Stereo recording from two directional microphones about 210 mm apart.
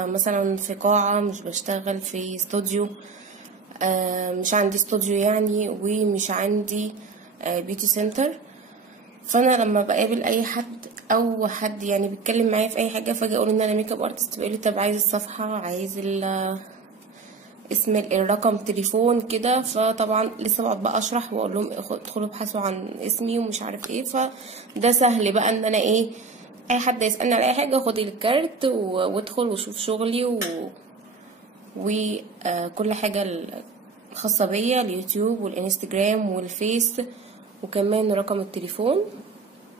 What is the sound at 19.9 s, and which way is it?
A woman's voice, 30° right (ahead or behind).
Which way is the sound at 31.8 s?
35° right (ahead or behind).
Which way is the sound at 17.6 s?
35° right (ahead or behind).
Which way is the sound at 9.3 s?
35° right (ahead or behind).